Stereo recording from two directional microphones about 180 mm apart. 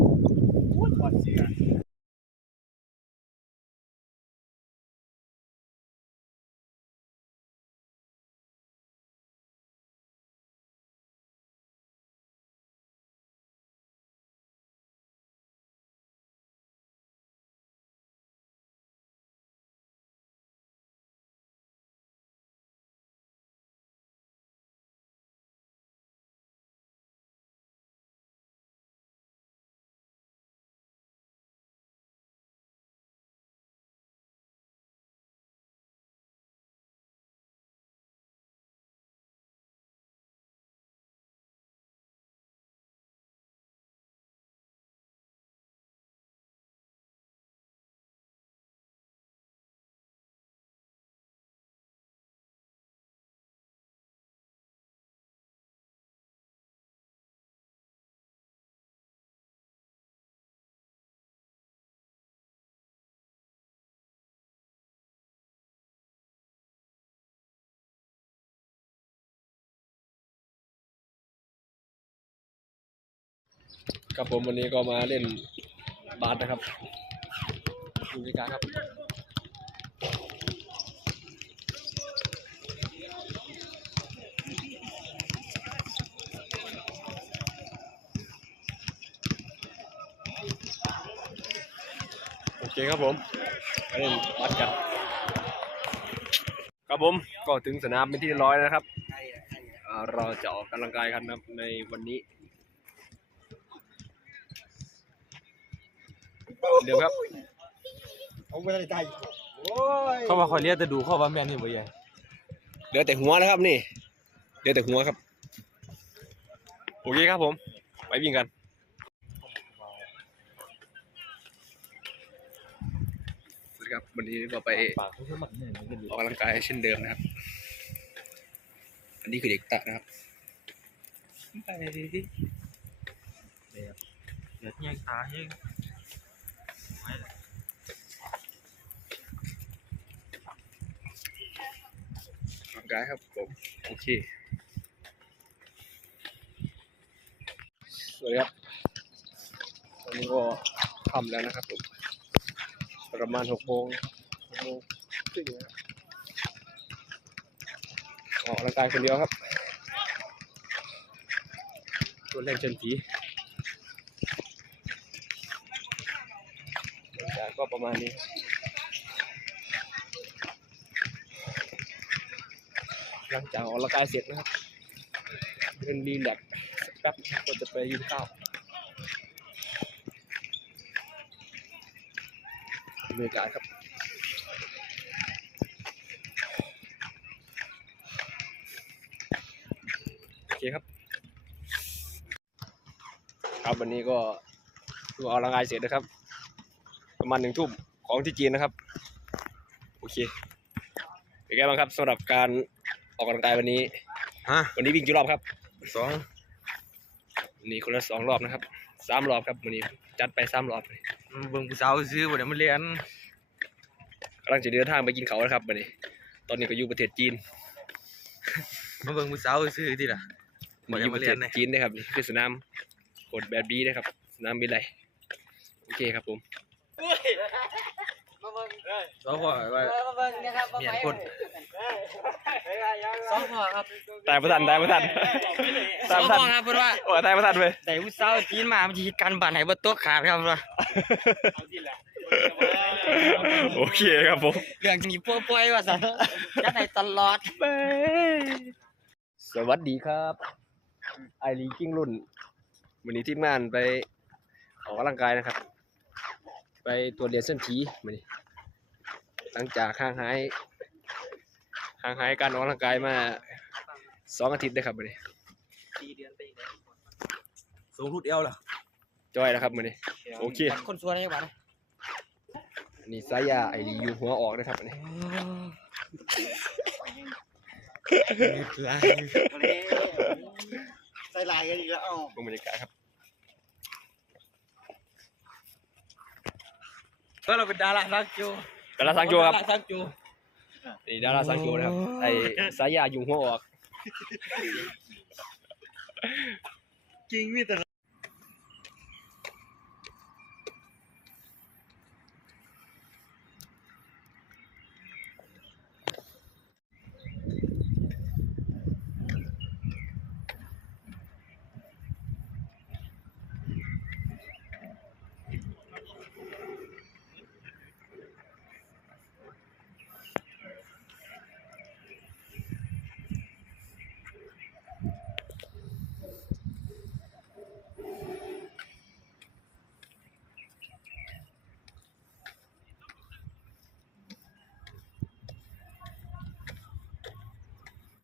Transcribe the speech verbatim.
หวัดเสียครับผมวันนี้ก็มาเล่นบาสนะครับดูดีการครับโอเคครับผมมาเล่นบาสกันครับผมก็ถึงสนามเป็นที่เรียบร้อยนะครับเราจะออกกำลังกายกันครับในวันนี้เดี๋ยวครับเขาไม่ได้ใจเขาว่าคอยเลี้ยแต่ดูข้อว่าแมนนี่บ่ใหญ่เดี๋ยวแต่หัวแล้วครับนี่เดี๋ยวแต่หัวครับโอเคครับผมไปวิ่งกันสวัสดีครับวันนี้เราไปออกกำลังกายเช่นเดิมนะครับอันนี้คือเด็กตะนะครับไปดิเดี๋ยวเดี๋ยวแย่งตาแย่งร่างกายครับผมโอเคสวยครับตอนนี้ก็ทำแล้วนะครับผมประมาณหกโมงหกโมงครึ่งนะครับออกร่างกายคนเดียวครับตัวเล่นเชนผีก็ประมาณนี้หลังจากออกกำลังกายเสร็จนะครับเป็นรีแลกซ์สักแป๊บก็จะไปยืนข้าว บรรยากาศครับโอเคครับครับวันนี้ก็ออกกำลังกายเสร็จนะครับประมาณหนึ่งทุ่มของที่จีนนะครับโอเคเป็นไงบ้างครับสำหรับการออกกำลังกายวันนี้ฮะวันนี้วิ่งกี่รอบครับสองวันนี้คนละสองรอบนะครับสามรอบครับวันนี้จัดไปสามรอบเลยเบิ่งผู้สาวซื้อวันนี้มาเรียนกำลังจะเดินทางไปกินเขาแล้วครับวันนี้ตอนนี้ก็อยู่ประเทศจีนมาเบิ่งผู้สาวซื้อที่ล่ะมาอยู่ประเทศจีนนะครับนี่คือสนามกดแบบดีนะครับสนามบินไรโอเคครับผมสองพ่อไปเมียนคนสองพ่อครับตายประทันตายประทันสองพ่อครับเพื่อนว่าโอ้ตายประทันเลยแต่ผู้สาวจีนมามันจะการบันไหนบนโต๊ะขาดครับว่าโอเคครับผมเรื่องนี้พ่อป่วยว่าสันจะได้ตลอดสวัสดีครับไอรีกิ้งรุ่นวันนี้ทีมงานไปออกกำลังกายนะครับไปตัวเรียนเส้นทีวันนี้หลังจากห่างหายห่างหายการออกกำลังกายมาสองอาทิตย์นะครับวันนี้สูงรุดเอวเหรอจอยแล้วครับวันนี้โอเคคนสวยได้บ้างอันนี้สายยาไอรียูหัวออกนะครับวันนี้ใส่ลายกันอีกแล้วอ๋อบรรยากาศครับก็เราเป็นดาราสังโจดาราสังโจครับนี่ดาราสังโจนะครับไอ้สายยายุงหัวออกจริงมีแต่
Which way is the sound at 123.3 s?
Centre (ahead or behind).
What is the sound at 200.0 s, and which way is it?
Speech, centre (ahead or behind).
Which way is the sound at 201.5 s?
25° right (ahead or behind).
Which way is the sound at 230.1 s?
5° right (ahead or behind).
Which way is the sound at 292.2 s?
15° left (ahead or behind).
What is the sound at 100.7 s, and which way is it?
Speech, centre (ahead or behind).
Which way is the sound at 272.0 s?
Centre (ahead or behind).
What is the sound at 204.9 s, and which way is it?
Speech, 45° right (ahead or behind).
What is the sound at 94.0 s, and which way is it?
Speech, centre (ahead or behind).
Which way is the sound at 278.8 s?
65° right (ahead or behind).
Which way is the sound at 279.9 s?
30° right (ahead or behind).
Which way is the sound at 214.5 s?
25° right (ahead or behind).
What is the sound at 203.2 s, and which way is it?
Speech, 40° right (ahead or behind).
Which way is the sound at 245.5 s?
35° right (ahead or behind).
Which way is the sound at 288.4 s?
15° left (ahead or behind).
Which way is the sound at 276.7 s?
40° right (ahead or behind).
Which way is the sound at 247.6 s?
5° right (ahead or behind).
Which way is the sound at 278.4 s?
55° right (ahead or behind).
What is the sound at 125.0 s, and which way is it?
Speech, 50° left (ahead or behind).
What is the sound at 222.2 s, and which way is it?
Speech, 20° right (ahead or behind).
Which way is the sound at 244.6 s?
60° right (ahead or behind).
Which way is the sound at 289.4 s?
30° left (ahead or behind).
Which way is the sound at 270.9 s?
35° right (ahead or behind).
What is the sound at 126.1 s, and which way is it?
Speech, 20° right (ahead or behind).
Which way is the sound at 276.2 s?
30° right (ahead or behind).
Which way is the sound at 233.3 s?
Centre (ahead or behind).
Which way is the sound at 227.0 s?
55° right (ahead or behind).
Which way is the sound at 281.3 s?
30° left (ahead or behind).